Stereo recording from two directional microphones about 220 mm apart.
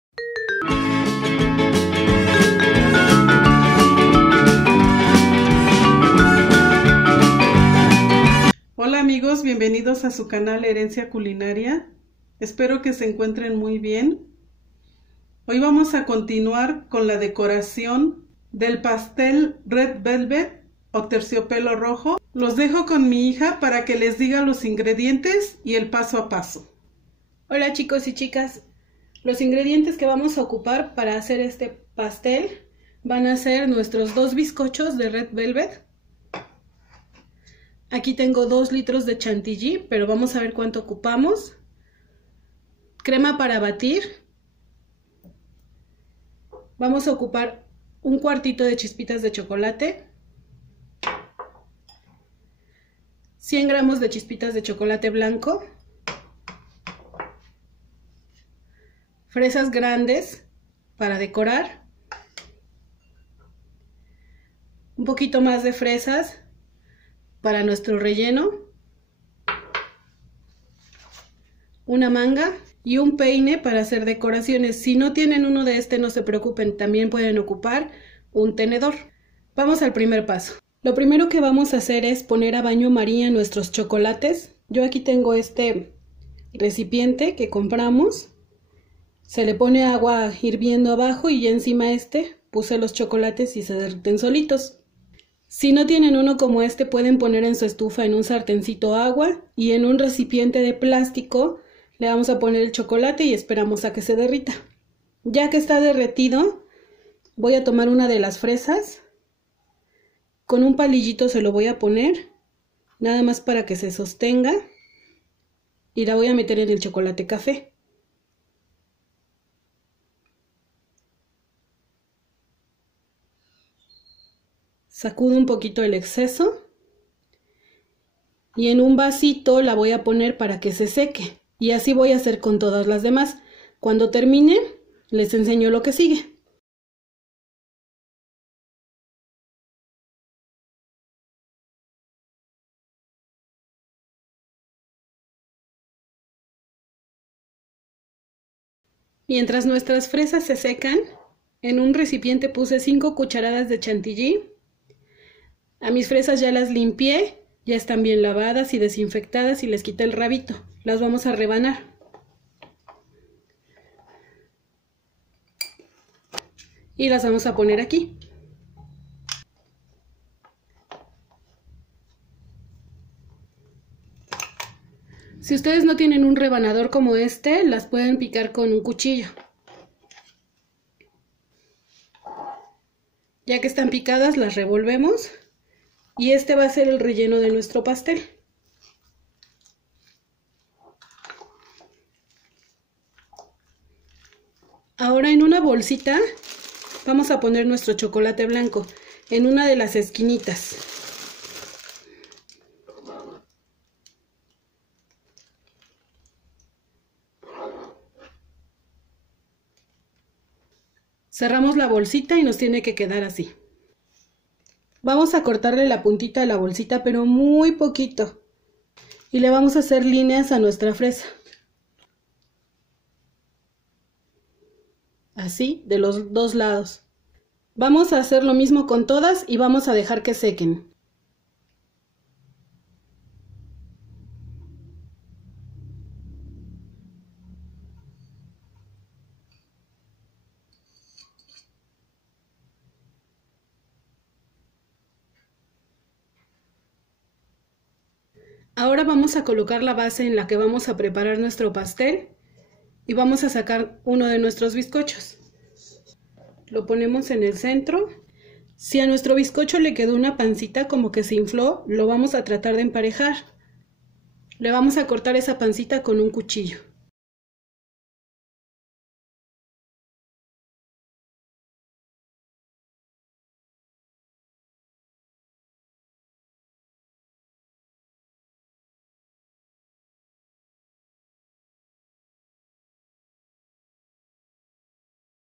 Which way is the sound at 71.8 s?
45° right (ahead or behind).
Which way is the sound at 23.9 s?
45° right (ahead or behind).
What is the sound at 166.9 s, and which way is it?
A woman's voice, 45° right (ahead or behind).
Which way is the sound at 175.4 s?
40° right (ahead or behind).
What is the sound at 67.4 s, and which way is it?
A woman's voice, 45° right (ahead or behind).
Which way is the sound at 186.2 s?
45° right (ahead or behind).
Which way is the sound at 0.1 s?
Centre (ahead or behind).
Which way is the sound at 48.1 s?
45° right (ahead or behind).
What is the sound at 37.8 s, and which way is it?
Speech, 45° right (ahead or behind).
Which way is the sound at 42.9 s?
45° right (ahead or behind).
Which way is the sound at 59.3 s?
45° right (ahead or behind).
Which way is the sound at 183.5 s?
45° right (ahead or behind).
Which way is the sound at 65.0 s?
45° right (ahead or behind).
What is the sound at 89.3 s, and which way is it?
Speech, 20° right (ahead or behind).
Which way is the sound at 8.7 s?
45° right (ahead or behind).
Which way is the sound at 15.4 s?
45° right (ahead or behind).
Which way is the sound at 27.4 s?
45° right (ahead or behind).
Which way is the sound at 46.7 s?
45° right (ahead or behind).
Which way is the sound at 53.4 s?
45° right (ahead or behind).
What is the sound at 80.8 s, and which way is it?
Speech, 20° right (ahead or behind).